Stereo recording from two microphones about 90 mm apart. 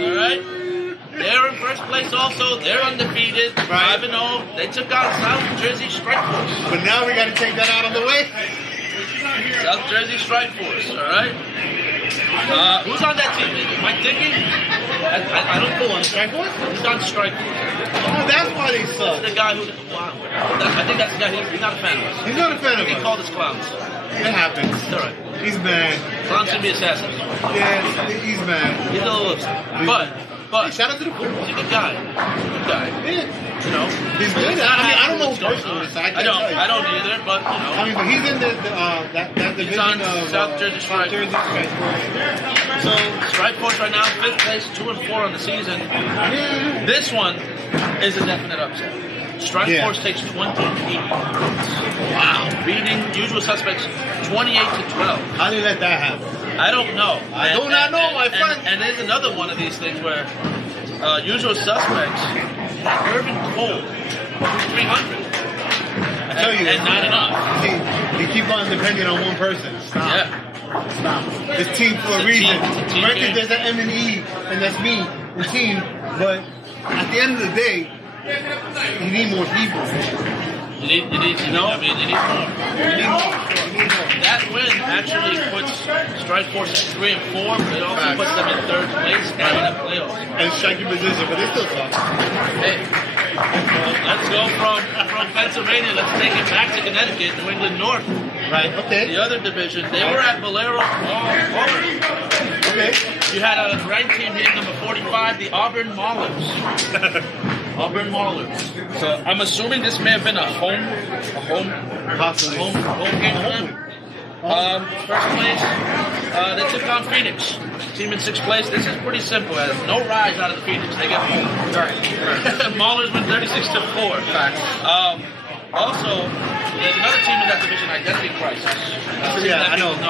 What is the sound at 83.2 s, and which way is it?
Speech, 15° right (ahead or behind).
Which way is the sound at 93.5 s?
Centre (ahead or behind).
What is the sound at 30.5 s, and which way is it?
Speech, centre (ahead or behind).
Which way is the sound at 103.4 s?
Centre (ahead or behind).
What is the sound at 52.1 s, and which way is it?
Speech, centre (ahead or behind).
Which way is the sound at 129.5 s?
Centre (ahead or behind).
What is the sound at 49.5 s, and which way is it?
Speech, centre (ahead or behind).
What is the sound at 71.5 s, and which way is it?
A man's voice, centre (ahead or behind).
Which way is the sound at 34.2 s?
Centre (ahead or behind).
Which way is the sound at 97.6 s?
Centre (ahead or behind).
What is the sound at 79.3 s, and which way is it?
A man's voice, centre (ahead or behind).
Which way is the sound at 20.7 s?
15° right (ahead or behind).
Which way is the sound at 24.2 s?
Centre (ahead or behind).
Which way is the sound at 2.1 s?
Centre (ahead or behind).